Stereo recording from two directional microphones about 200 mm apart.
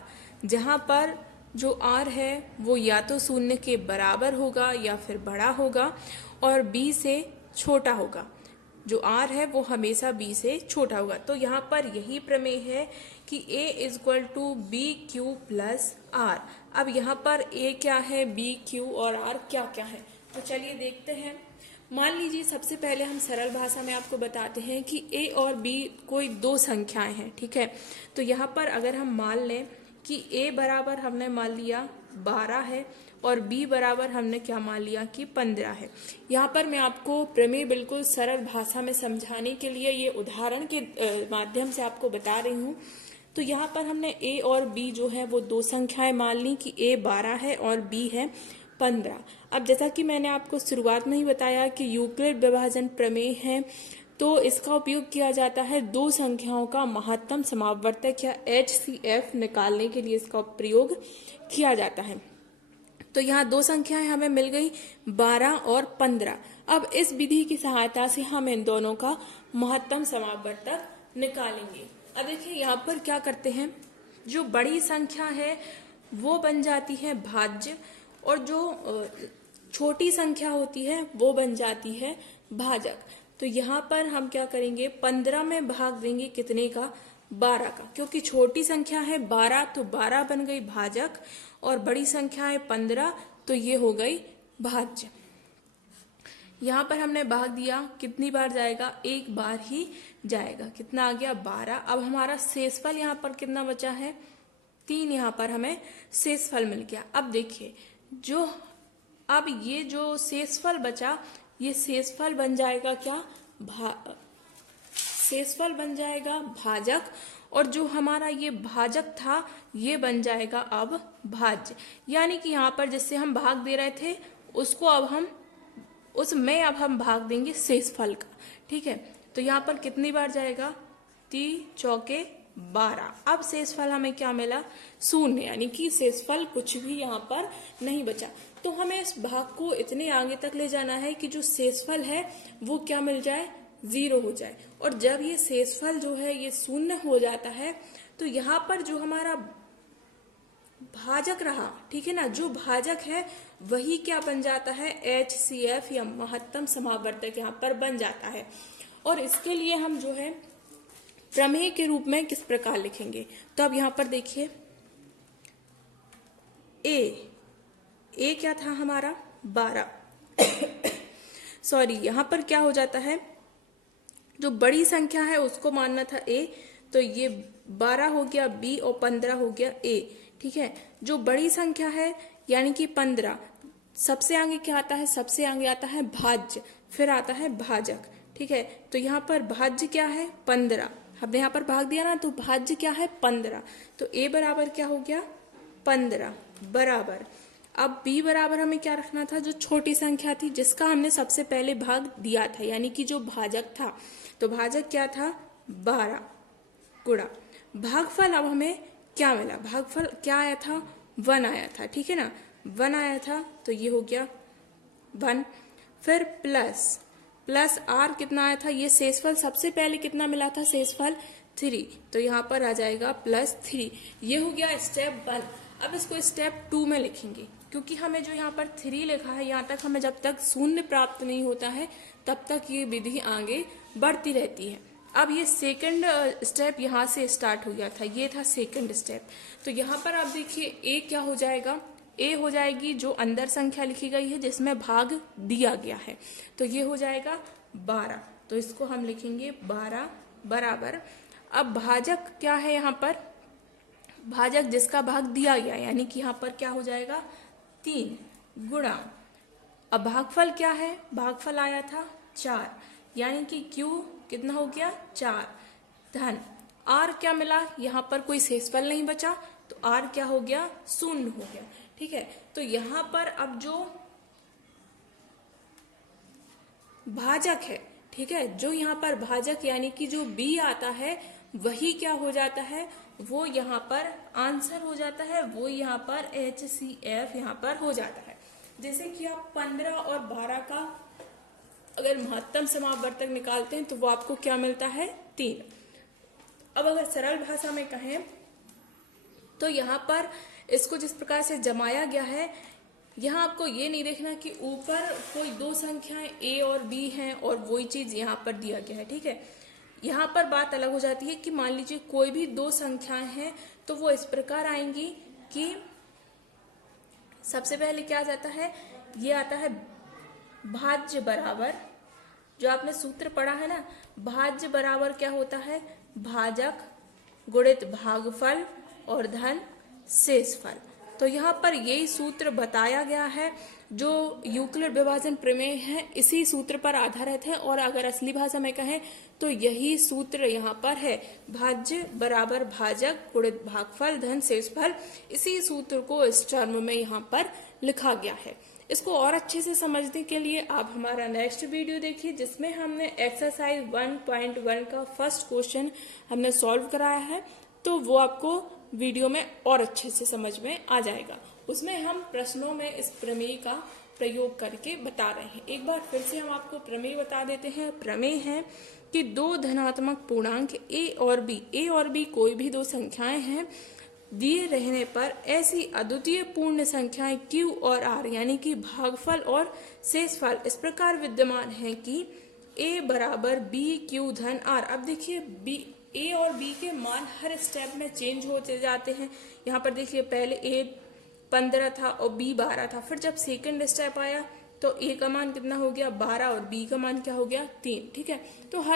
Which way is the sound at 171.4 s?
50° left (ahead or behind).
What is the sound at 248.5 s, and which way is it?
A woman's voice, 55° left (ahead or behind).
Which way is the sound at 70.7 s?
40° left (ahead or behind).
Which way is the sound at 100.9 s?
40° left (ahead or behind).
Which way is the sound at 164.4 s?
50° left (ahead or behind).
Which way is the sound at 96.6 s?
50° left (ahead or behind).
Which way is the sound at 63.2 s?
45° left (ahead or behind).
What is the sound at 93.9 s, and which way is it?
A woman's voice, 45° left (ahead or behind).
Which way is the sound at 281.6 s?
45° left (ahead or behind).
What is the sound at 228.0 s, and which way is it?
A woman's voice, 60° left (ahead or behind).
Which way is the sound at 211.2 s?
45° left (ahead or behind).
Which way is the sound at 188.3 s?
50° left (ahead or behind).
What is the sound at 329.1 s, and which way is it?
A woman's voice, 55° left (ahead or behind).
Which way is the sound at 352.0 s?
45° left (ahead or behind).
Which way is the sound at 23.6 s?
40° left (ahead or behind).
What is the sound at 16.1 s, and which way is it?
A woman's voice, 50° left (ahead or behind).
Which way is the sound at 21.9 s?
40° left (ahead or behind).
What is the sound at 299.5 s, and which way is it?
A woman's voice, 50° left (ahead or behind).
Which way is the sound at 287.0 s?
55° left (ahead or behind).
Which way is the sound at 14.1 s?
50° left (ahead or behind).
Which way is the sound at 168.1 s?
50° left (ahead or behind).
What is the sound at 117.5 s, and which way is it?
A woman's voice, 45° left (ahead or behind).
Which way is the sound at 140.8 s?
40° left (ahead or behind).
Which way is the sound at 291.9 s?
40° left (ahead or behind).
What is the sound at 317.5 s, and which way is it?
A woman's voice, 50° left (ahead or behind).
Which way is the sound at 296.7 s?
40° left (ahead or behind).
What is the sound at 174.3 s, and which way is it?
A woman's voice, 50° left (ahead or behind).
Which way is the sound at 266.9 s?
55° left (ahead or behind).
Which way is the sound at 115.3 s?
40° left (ahead or behind).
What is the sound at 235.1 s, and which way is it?
A woman's voice, 55° left (ahead or behind).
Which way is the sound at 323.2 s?
55° left (ahead or behind).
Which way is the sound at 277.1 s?
45° left (ahead or behind).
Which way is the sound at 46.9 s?
40° left (ahead or behind).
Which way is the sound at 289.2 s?
45° left (ahead or behind).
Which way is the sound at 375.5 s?
45° left (ahead or behind).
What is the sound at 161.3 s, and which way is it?
A woman's voice, 35° left (ahead or behind).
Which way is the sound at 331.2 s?
55° left (ahead or behind).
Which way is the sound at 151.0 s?
45° left (ahead or behind).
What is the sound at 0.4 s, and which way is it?
A woman's voice, 45° left (ahead or behind).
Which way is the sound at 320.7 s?
55° left (ahead or behind).